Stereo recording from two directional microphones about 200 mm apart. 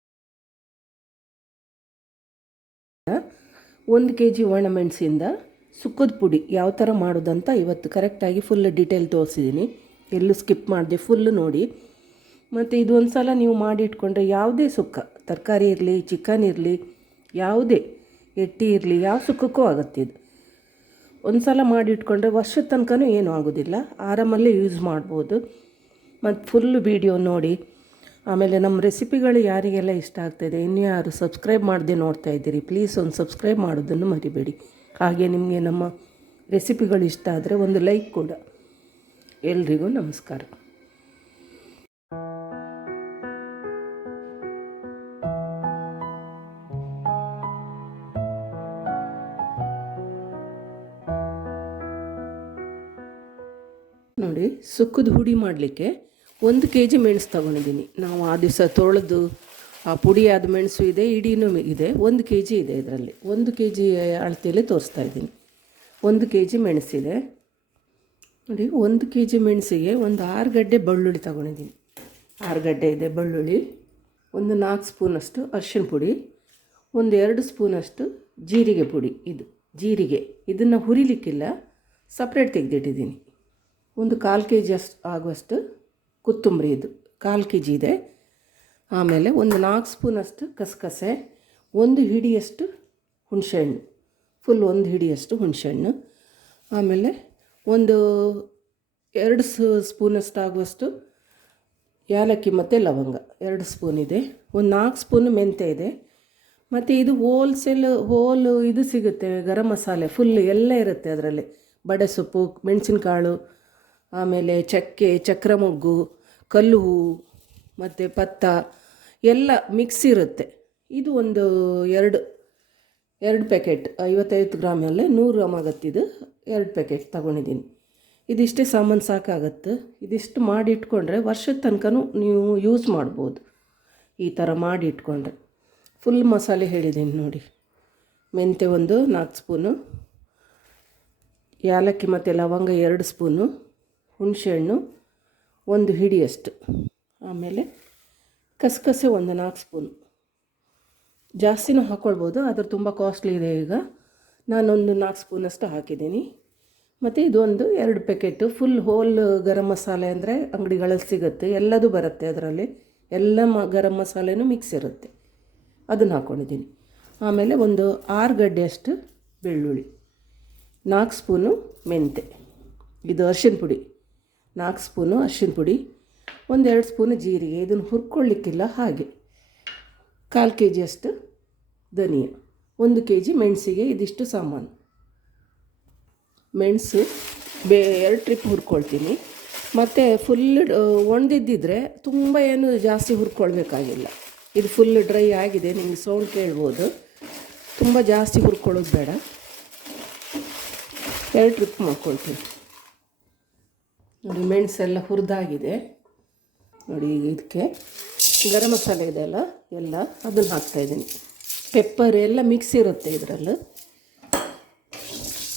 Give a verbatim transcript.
ಒಂದು K G ಒಣಮೆಣಸಿಂದ ಸುಕ್ಕದ ಪುಡಿ ಯಾವ ಥರ ಮಾಡೋದಂತ ಇವತ್ತು ಕರೆಕ್ಟಾಗಿ ಫುಲ್ ಡೀಟೇಲ್ ತೋರಿಸಿದ್ದೀನಿ. ಎಲ್ಲೂ ಸ್ಕಿಪ್ ಮಾಡಿದೆ, ಫುಲ್ಲು ನೋಡಿ. ಮತ್ತು ಇದು ಒಂದು ಸಲ ನೀವು ಮಾಡಿಟ್ಕೊಂಡ್ರೆ ಯಾವುದೇ ಸುಕ್ಕ, ತರಕಾರಿ ಇರಲಿ, ಚಿಕನ್ ಇರಲಿ, ಯಾವುದೇ ಎಟ್ಟಿ ಇರಲಿ, ಯಾವ ಸುಕ್ಕಕ್ಕೂ ಆಗುತ್ತೆ. ಇದು ಒಂದು ಸಲ ಮಾಡಿಟ್ಕೊಂಡ್ರೆ ವರ್ಷದ ತನಕನೂ ಏನೂ ಆಗೋದಿಲ್ಲ, ಆರಾಮಲ್ಲೇ ಯೂಸ್ ಮಾಡ್ಬೋದು. ಮತ್ತು ಫುಲ್ಲು ವೀಡಿಯೋ ನೋಡಿ. ಆಮೇಲೆ ನಮ್ಮ ರೆಸಿಪಿಗಳು ಯಾರಿಗೆಲ್ಲ ಇಷ್ಟ ಆಗ್ತಾಯಿದೆ, ಇನ್ನೂ ಯಾರು ಸಬ್ಸ್ಕ್ರೈಬ್ ಮಾಡದೆ ನೋಡ್ತಾ ಇದ್ದೀರಿ, ಪ್ಲೀಸ್ ಒಂದು ಸಬ್ಸ್ಕ್ರೈಬ್ ಮಾಡೋದನ್ನು ಮರಿಬೇಡಿ. ಹಾಗೆ ನಿಮಗೆ ನಮ್ಮ ರೆಸಿಪಿಗಳು ಇಷ್ಟ ಆದರೆ ಒಂದು ಲೈಕ್ ಕೂಡ. ಎಲ್ರಿಗೂ ನಮಸ್ಕಾರ. ನೋಡಿ, ಸುಕ್ಕದ ಹುಡಿ ಮಾಡಲಿಕ್ಕೆ ಒಂದು ಕೆ ಜಿ ಮೆಣಸು ತೊಗೊಂಡಿದ್ದೀನಿ. ನಾವು ಆ ದಿವಸ ತೊಳೆದು ಆ ಪುಡಿಯಾದ ಮೆಣಸು ಇದೆ, ಇಡೀನೂ ಇದೆ. ಒಂದು ಕೆ ಜಿ ಇದೆ ಇದರಲ್ಲಿ. ಒಂದು ಕೆ ಜಿ ಅಳತೆಯಲ್ಲಿ ತೋರಿಸ್ತಾ ಇದ್ದೀನಿ. ಒಂದು ಕೆ ಜಿ ಮೆಣಸಿದೆ ನೋಡಿ. ಒಂದು ಕೆ ಜಿ ಮೆಣಸಿಗೆ ಒಂದು ಆರು ಗಡ್ಡೆ ಬೆಳ್ಳುಳ್ಳಿ ತೊಗೊಂಡಿದ್ದೀನಿ. ಆರು ಗಡ್ಡೆ ಇದೆ ಬೆಳ್ಳುಳ್ಳಿ. ಒಂದು ನಾಲ್ಕು ಸ್ಪೂನಷ್ಟು ಅರಿಶಿಣ ಪುಡಿ, ಒಂದು ಎರಡು ಸ್ಪೂನಷ್ಟು ಜೀರಿಗೆ ಪುಡಿ. ಇದು ಜೀರಿಗೆ, ಇದನ್ನು ಹುರಿಲಿಕ್ಕಿಲ್ಲ, ಸಪ್ರೇಟ್ ತೆಗೆದಿಟ್ಟಿದ್ದೀನಿ. ಒಂದು ಕಾಲು ಕೆ ಜಿ ಅಷ್ಟು ಆಗುವಷ್ಟು ಕೊತ್ತಂಬರಿ, ಇದು ಕಾಲು ಕೆ ಜಿ ಇದೆ. ಆಮೇಲೆ ಒಂದು ನಾಲ್ಕು ಸ್ಪೂನಷ್ಟು ಕಸಕಸೆ, ಒಂದು ಹಿಡಿಯಷ್ಟು ಹುಣಸೆಹಣ್ಣು, ಫುಲ್ ಒಂದು ಹಿಡಿಯಷ್ಟು ಹುಣಸೆಹಣ್ಣು. ಆಮೇಲೆ ಒಂದು ಎರಡು ಸ್ಪೂನಷ್ಟು ಆಗುವಷ್ಟು ಏಲಕ್ಕಿ ಮತ್ತು ಲವಂಗ, ಎರಡು ಸ್ಪೂನ್ ಇದೆ. ಒಂದು ನಾಲ್ಕು ಸ್ಪೂನು ಮೆಂತ್ಯ ಇದೆ. ಮತ್ತು ಇದು ಹೋಲ್ಸೇಲ್ ಹೋಲ್ ಇದು ಸಿಗುತ್ತೆ, ಗರಂ ಮಸಾಲೆ ಫುಲ್ ಎಲ್ಲ ಇರುತ್ತೆ ಅದರಲ್ಲಿ. ಬಡೆ ಸೊಪ್ಪು, ಮೆಣಸಿನಕಾಳು, ಆಮೇಲೆ ಚಕ್ಕೆ, ಚಕ್ರಮೊಗ್ಗು, ಕಲ್ಲು ಹೂವು ಮತ್ತು ಪತ್ತ ಎಲ್ಲ ಮಿಕ್ಸ್ ಇರುತ್ತೆ. ಇದು ಒಂದು ಎರಡು ಎರಡು ಪ್ಯಾಕೆಟ್ ಐವತ್ತೈವತ್ತು ಗ್ರಾಮಲ್ಲೇ ನೂರು ಗ್ರಾಮ್ ಆಗುತ್ತಿದ್ದು ಎರಡು ಪ್ಯಾಕೆಟ್ ತೊಗೊಂಡಿದ್ದೀನಿ. ಇದಿಷ್ಟೇ ಸಾಮಾನು ಸಾಕಾಗತ್ತೆ. ಇದಿಷ್ಟು ಮಾಡಿಟ್ಕೊಂಡ್ರೆ ವರ್ಷದ ತನಕನೂ ನೀವು ಯೂಸ್ ಮಾಡ್ಬೋದು. ಈ ಥರ ಮಾಡಿಟ್ಕೊಂಡ್ರೆ ಫುಲ್ ಮಸಾಲೆ ಹೇಳಿದ್ದೀನಿ ನೋಡಿ. ಮೆಂತ್ಯ ಒಂದು ನಾಲ್ಕು ಸ್ಪೂನು, ಏಲಕ್ಕಿ ಮತ್ತು ಲವಂಗ ಎರಡು ಸ್ಪೂನು, ಹುಣಸೆಹಣ್ಣು ಒಂದು ಹಿಡಿಯಷ್ಟು, ಆಮೇಲೆ ಕಸಕಸೆ ಒಂದು ನಾಲ್ಕು ಸ್ಪೂನು. ಜಾಸ್ತಿನೂ ಹಾಕ್ಕೊಳ್ಬೋದು, ಅದ್ರ ತುಂಬ ಕಾಸ್ಟ್ಲಿ ಇದೆ. ಈಗ ನಾನೊಂದು ನಾಲ್ಕು ಸ್ಪೂನಷ್ಟು ಹಾಕಿದ್ದೀನಿ. ಮತ್ತು ಇದೊಂದು ಎರಡು packet full hole garam masala ಅಂದರೆ ಅಂಗಡಿಗಳಲ್ಲಿ ಸಿಗುತ್ತೆ, ಎಲ್ಲದೂ ಬರುತ್ತೆ ಅದರಲ್ಲಿ. ಎಲ್ಲ ಮ ಗರಂ ಮಸಾಲೆನೂ ಮಿಕ್ಸ್ ಇರುತ್ತೆ, ಅದನ್ನು ಹಾಕ್ಕೊಂಡಿದ್ದೀನಿ. ಆಮೇಲೆ ಒಂದು ಆರು ಗಡ್ಡೆಯಷ್ಟು ಬೆಳ್ಳುಳ್ಳಿ, ನಾಲ್ಕು ಸ್ಪೂನು ಮೆಂತ್ಯ, ಇದು ಅರಿಶಿಣ ಪುಡಿ, ನಾಲ್ಕು ಸ್ಪೂನು ಅರಿಶಿಣ ಪುಡಿ, ಒಂದೆರಡು ಸ್ಪೂನು ಜೀರಿಗೆ, ಇದನ್ನು ಹುರ್ಕೊಳ್ಳಿಕ್ಕಿಲ್ಲ. ಹಾಗೆ ಕಾಲು ಕೆ ಜಿಯಷ್ಟು ಧನಿಯಾ, ಒಂದು ಕೆ ಜಿ ಮೆಣಸಿಗೆ ಇದಿಷ್ಟು ಸಾಮಾನು. ಮೆಣಸು ಬೇ ಎರಡು ಟ್ರಿಪ್ ಹುರ್ಕೊಳ್ತೀನಿ. ಮತ್ತು ಫುಲ್ ಒಣದಿದ್ದಿದ್ರೆ ತುಂಬ ಏನು ಜಾಸ್ತಿ ಹುರ್ಕೊಳ್ಬೇಕಾಗಿಲ್ಲ. ಇದು ಫುಲ್ ಡ್ರೈ ಆಗಿದೆ, ನಿಮಗೆ ಸೌಂಡ್ ಕೇಳ್ಬೋದು. ತುಂಬ ಜಾಸ್ತಿ ಹುರ್ಕೊಳ್ಳೋದು ಬೇಡ, ಎರಡು ಟ್ರಿಪ್ ಮಾಡ್ಕೊಳ್ತೀನಿ. ನೋಡಿ, ಮೆಣಸೆಲ್ಲ ಹುರಿದಾಗಿದೆ ನೋಡಿ. ಇದಕ್ಕೆ ಗರಂ ಮಸಾಲೆ ಇದೆಲ್ಲ ಎಲ್ಲ ಅದನ್ನು ಹಾಕ್ತಾಯಿದ್ದೀನಿ. ಪೆಪ್ಪರ್ ಎಲ್ಲ ಮಿಕ್ಸ್ ಇರುತ್ತೆ ಇದರಲ್ಲಿ.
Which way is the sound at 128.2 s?
35° right (ahead or behind).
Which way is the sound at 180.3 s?
25° right (ahead or behind).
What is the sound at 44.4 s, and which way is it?
Music, 50° right (ahead or behind).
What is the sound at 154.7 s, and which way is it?
A woman's voice, 40° right (ahead or behind).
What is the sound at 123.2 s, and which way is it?
A woman's voice, 25° right (ahead or behind).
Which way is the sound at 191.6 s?
40° right (ahead or behind).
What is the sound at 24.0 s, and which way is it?
A woman's voice, 10° right (ahead or behind).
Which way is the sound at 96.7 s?
35° right (ahead or behind).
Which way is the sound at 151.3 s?
35° right (ahead or behind).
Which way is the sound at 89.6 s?
30° right (ahead or behind).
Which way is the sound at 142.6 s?
30° right (ahead or behind).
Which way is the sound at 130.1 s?
10° right (ahead or behind).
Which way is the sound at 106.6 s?
35° right (ahead or behind).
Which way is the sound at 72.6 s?
5° right (ahead or behind).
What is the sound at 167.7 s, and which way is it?
A woman's voice, 25° right (ahead or behind).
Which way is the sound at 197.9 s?
45° right (ahead or behind).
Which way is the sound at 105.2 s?
20° right (ahead or behind).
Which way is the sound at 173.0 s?
20° right (ahead or behind).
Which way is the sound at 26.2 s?
Centre (ahead or behind).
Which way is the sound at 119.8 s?
50° right (ahead or behind).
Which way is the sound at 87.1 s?
30° right (ahead or behind).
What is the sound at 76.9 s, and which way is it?
Speech, 5° left (ahead or behind).